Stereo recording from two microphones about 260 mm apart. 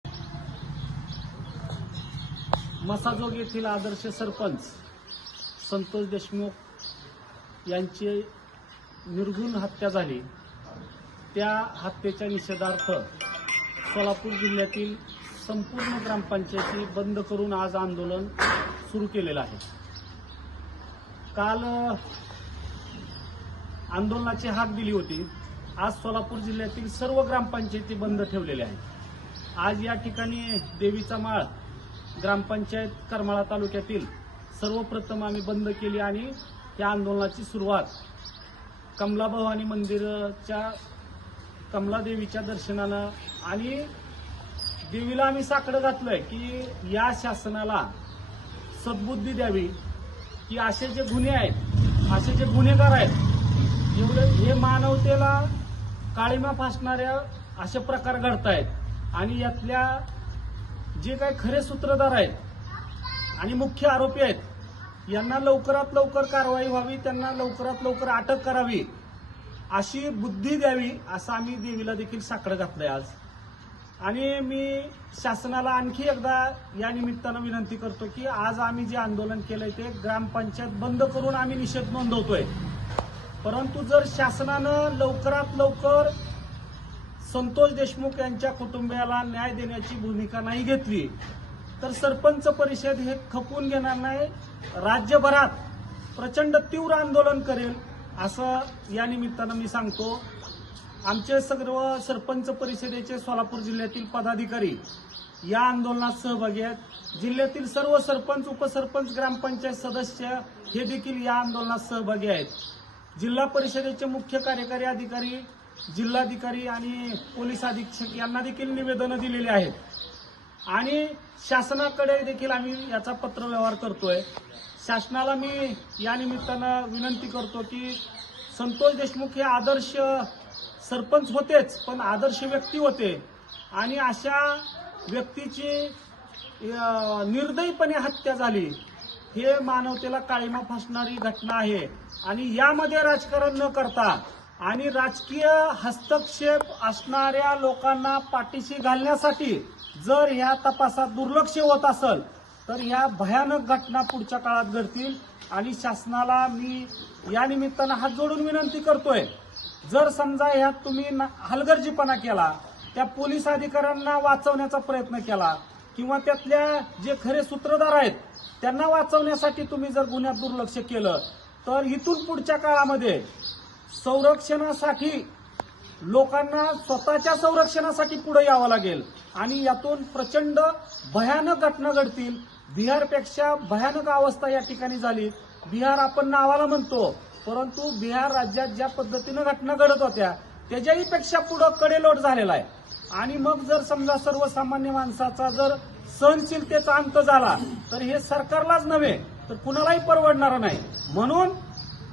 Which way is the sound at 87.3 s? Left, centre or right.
Centre.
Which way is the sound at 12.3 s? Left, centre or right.
Right.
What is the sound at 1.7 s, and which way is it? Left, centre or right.
Mouse, centre.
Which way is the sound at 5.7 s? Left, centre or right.
Centre.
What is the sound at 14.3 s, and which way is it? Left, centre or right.
Speech, right.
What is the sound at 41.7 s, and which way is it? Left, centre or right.
Speech, centre.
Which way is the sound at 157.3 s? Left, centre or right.
Centre.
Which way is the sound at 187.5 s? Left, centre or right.
Centre.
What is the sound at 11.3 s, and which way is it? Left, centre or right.
Speech, centre.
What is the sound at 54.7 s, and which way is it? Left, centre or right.
A man's voice, centre.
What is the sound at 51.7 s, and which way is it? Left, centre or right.
Vehicle, centre.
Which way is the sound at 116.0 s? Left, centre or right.
Centre.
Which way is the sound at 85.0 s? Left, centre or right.
Centre.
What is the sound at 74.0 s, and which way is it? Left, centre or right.
A man's voice, centre.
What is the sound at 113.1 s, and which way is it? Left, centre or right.
A man's voice, centre.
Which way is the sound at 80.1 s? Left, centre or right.
Centre.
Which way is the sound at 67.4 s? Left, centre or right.
Centre.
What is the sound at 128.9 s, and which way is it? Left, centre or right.
A man's voice, centre.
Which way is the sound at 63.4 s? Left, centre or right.
Centre.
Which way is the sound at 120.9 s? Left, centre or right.
Centre.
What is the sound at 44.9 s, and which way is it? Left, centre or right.
A man's voice, centre.